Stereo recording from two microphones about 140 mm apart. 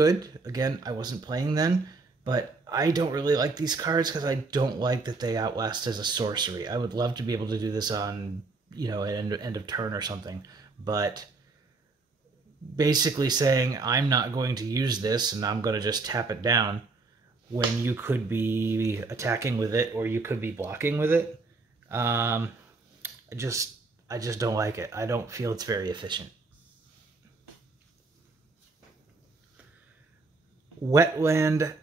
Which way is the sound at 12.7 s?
30° right (ahead or behind).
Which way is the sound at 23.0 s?
20° right (ahead or behind).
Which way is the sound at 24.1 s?
25° right (ahead or behind).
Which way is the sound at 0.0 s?
25° right (ahead or behind).